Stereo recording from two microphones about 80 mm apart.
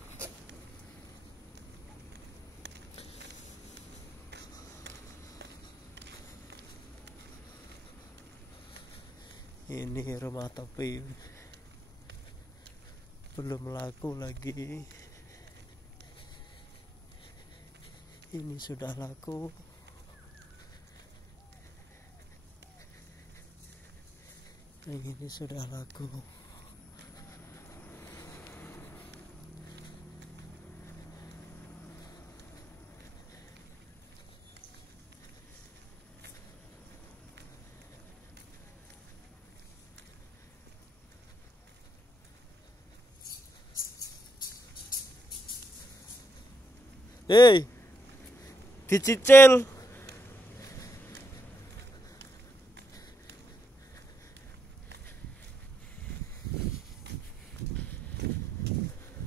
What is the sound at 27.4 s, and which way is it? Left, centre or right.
Vehicle, left.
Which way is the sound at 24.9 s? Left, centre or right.
Left.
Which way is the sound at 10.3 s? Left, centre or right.
Left.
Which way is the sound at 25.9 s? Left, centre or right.
Left.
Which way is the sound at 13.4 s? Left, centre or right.
Left.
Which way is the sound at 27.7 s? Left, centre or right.
Left.